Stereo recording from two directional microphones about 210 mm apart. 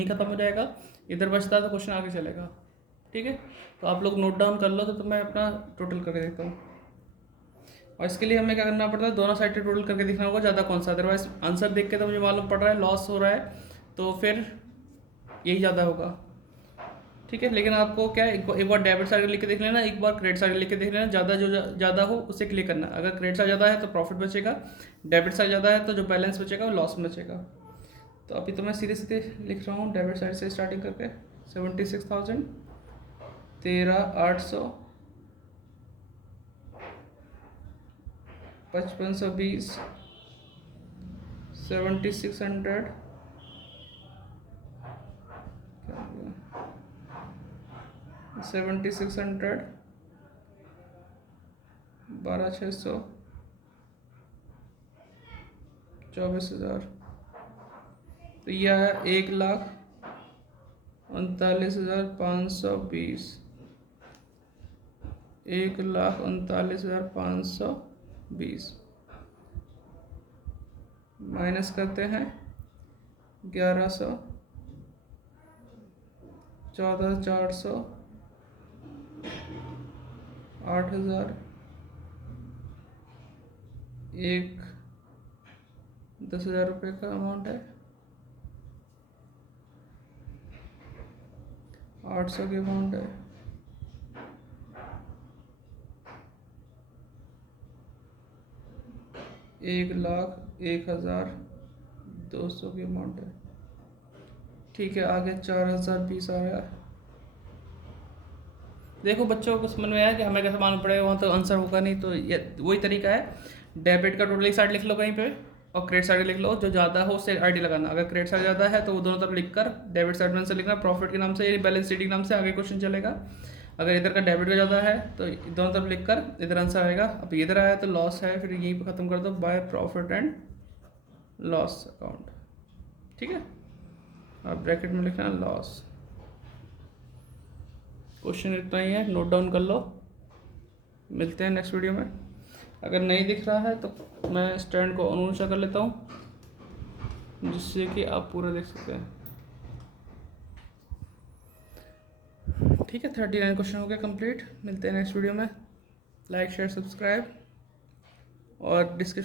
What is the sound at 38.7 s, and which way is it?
Speech, 50° right (ahead or behind).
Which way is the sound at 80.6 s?
50° right (ahead or behind).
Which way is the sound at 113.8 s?
50° right (ahead or behind).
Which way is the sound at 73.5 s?
45° right (ahead or behind).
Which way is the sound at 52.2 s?
45° right (ahead or behind).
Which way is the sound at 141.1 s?
45° right (ahead or behind).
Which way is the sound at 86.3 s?
50° right (ahead or behind).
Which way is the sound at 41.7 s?
50° right (ahead or behind).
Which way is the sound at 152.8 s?
50° right (ahead or behind).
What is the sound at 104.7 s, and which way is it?
Speech, 45° right (ahead or behind).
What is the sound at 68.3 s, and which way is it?
A man's voice, 45° right (ahead or behind).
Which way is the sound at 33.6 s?
45° right (ahead or behind).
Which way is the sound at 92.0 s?
45° right (ahead or behind).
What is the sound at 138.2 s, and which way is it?
Speech, 35° right (ahead or behind).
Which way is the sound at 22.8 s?
45° right (ahead or behind).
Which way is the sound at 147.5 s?
30° right (ahead or behind).